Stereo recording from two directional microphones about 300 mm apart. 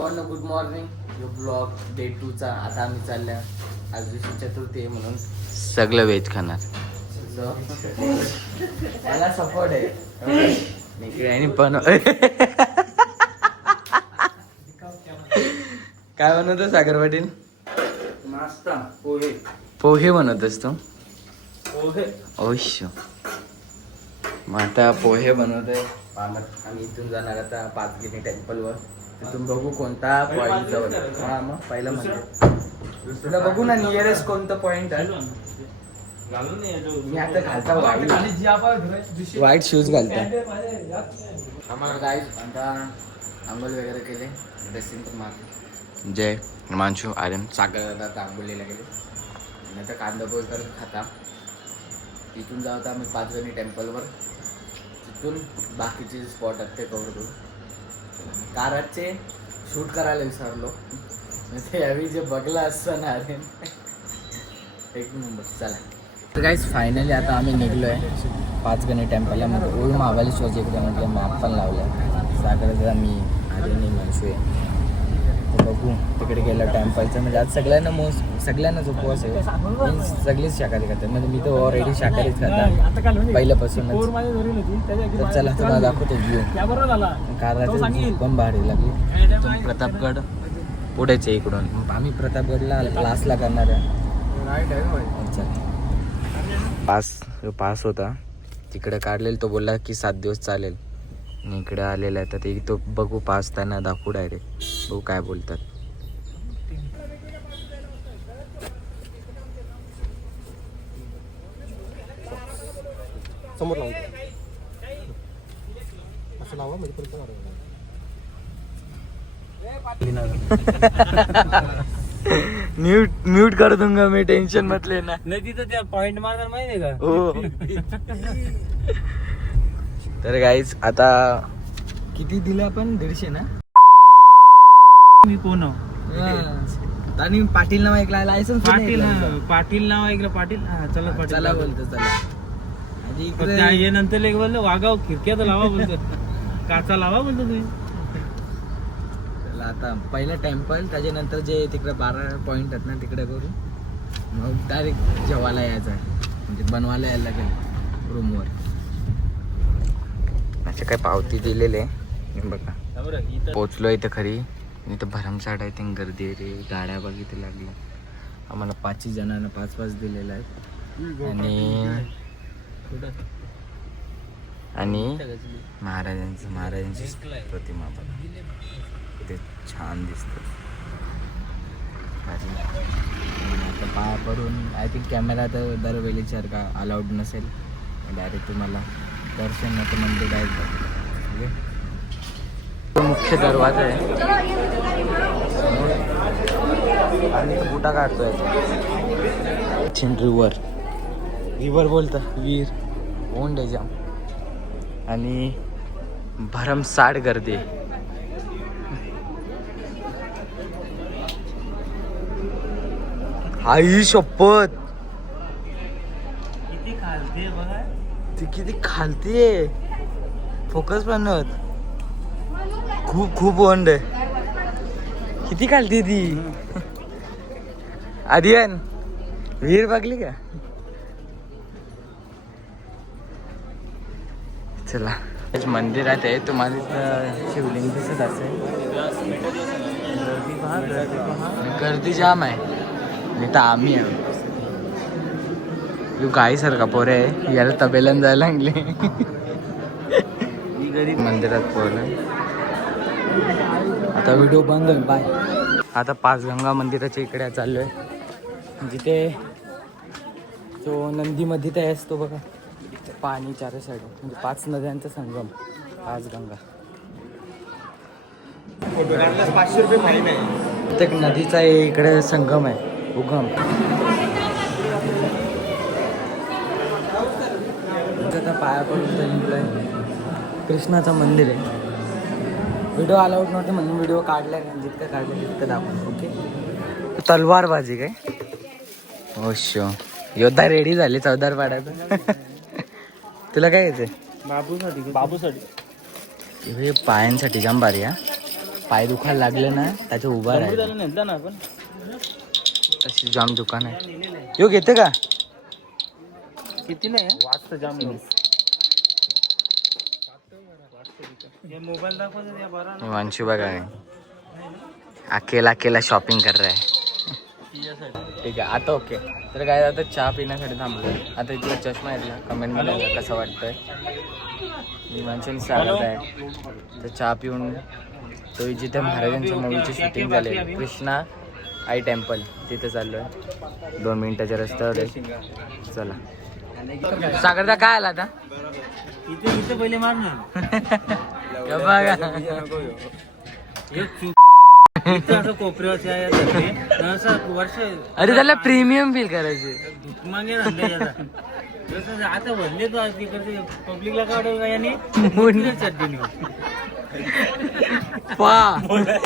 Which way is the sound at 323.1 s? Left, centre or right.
Centre.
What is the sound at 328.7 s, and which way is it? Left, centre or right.
Speech, centre.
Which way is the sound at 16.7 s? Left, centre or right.
Centre.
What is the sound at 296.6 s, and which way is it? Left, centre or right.
Speech, centre.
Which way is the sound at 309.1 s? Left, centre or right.
Right.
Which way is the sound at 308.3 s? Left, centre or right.
Centre.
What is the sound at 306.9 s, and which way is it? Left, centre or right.
Speech, right.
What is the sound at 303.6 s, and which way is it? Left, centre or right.
Speech, centre.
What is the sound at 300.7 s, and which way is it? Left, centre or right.
Speech, left.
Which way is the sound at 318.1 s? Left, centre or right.
Centre.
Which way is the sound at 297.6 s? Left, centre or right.
Centre.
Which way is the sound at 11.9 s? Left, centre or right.
Centre.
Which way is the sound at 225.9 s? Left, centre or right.
Centre.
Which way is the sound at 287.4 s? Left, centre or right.
Centre.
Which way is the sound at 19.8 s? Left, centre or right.
Centre.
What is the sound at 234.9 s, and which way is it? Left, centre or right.
Speech, centre.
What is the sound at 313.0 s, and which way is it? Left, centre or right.
Speech, centre.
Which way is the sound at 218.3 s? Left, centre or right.
Centre.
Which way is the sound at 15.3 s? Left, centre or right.
Centre.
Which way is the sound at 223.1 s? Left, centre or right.
Centre.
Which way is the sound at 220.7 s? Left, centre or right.
Centre.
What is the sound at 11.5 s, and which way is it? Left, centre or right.
A man's voice, centre.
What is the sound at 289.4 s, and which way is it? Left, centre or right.
Speech, centre.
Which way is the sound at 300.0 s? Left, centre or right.
Centre.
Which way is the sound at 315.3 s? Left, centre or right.
Centre.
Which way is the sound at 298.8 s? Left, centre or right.
Right.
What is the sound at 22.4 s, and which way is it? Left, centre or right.
Speech, centre.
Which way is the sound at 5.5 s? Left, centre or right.
Centre.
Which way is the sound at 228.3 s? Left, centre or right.
Centre.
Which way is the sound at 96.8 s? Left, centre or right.
Centre.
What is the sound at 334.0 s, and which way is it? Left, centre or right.
Speech, centre.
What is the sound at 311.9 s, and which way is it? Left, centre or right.
A man's voice, right.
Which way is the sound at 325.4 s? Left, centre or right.
Centre.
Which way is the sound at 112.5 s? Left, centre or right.
Centre.